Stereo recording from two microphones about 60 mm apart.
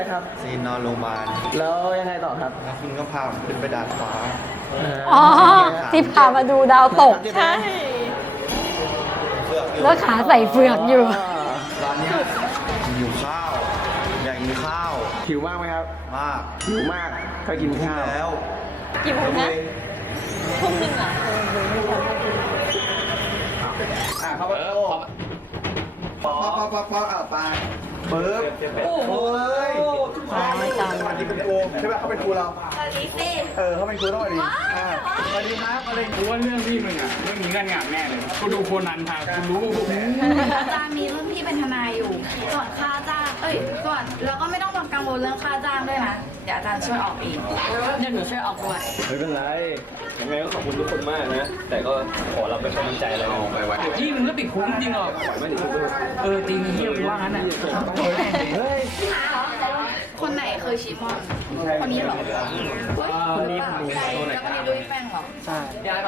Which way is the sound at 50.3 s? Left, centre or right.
Right.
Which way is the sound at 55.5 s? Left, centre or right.
Right.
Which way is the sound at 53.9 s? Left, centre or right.
Right.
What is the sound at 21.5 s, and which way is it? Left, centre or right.
Vehicle, left.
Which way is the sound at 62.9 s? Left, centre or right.
Left.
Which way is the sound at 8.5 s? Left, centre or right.
Left.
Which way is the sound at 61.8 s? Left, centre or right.
Left.